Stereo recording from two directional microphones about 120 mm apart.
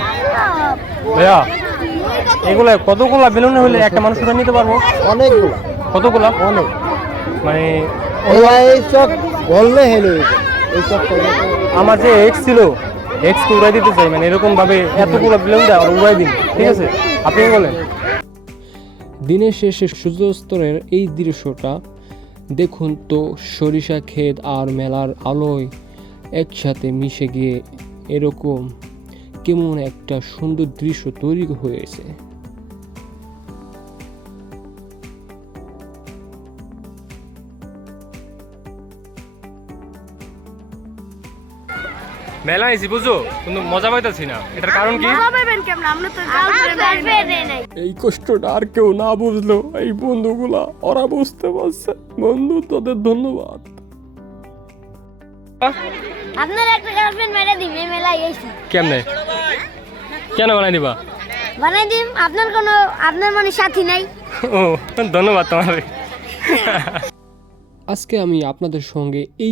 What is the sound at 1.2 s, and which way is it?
Speech, 10° right (ahead or behind).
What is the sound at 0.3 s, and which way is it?
Vehicle, 10° right (ahead or behind).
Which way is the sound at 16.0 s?
40° right (ahead or behind).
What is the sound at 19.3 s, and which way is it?
Speech, 45° right (ahead or behind).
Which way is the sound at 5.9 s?
Centre (ahead or behind).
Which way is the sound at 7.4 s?
5° right (ahead or behind).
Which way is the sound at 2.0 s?
70° left (ahead or behind).